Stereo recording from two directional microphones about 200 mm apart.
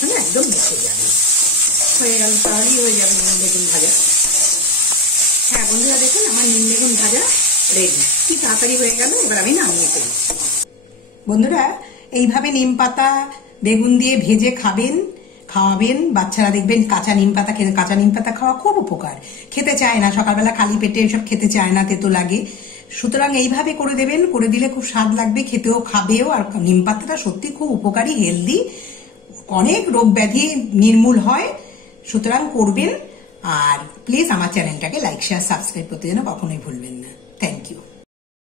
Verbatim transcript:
মানে একদম মিশে যাবে। হয়ে গেল, তাহলেই হয়ে যাবে নিম বেগুন ভাজা। হ্যাঁ বন্ধুরা দেখুন আমার নিম বেগুন ভাজা রেডি, কি তাড়াতাড়ি হয়ে গেল। এবার আমি নামিয়ে ফেলি। বন্ধুরা এইভাবে নিম পাতা বেগুন দিয়ে ভেজে খাবেন, খাওয়াবেন বাচ্চারা, দেখবেন কাঁচা নিম পাতা খেতে, কাঁচা নিম পাতা খাওয়া খুব উপকার। খেতে চায় না, সকালবেলা খালি পেটে এসব খেতে চায় না, তেতো লাগে। সুতরাং এইভাবে করে দেবেন, করে দিলে খুব স্বাদ লাগবে, খেতেও খাবেও। আর নিম পাতাটা সত্যি খুব উপকারী, হেলদি, অনেক রোগ ব্যাধি নির্মূল হয়। সুতরাং করবেন। আর প্লিজ আমার চ্যানেলটাকে লাইক শেয়ার সাবস্ক্রাইব করতে যেন কখনোই ভুলবেন না। Thank you.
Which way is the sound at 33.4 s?
45° left (ahead or behind).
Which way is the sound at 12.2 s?
40° left (ahead or behind).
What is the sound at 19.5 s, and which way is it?
A woman's voice, 45° left (ahead or behind).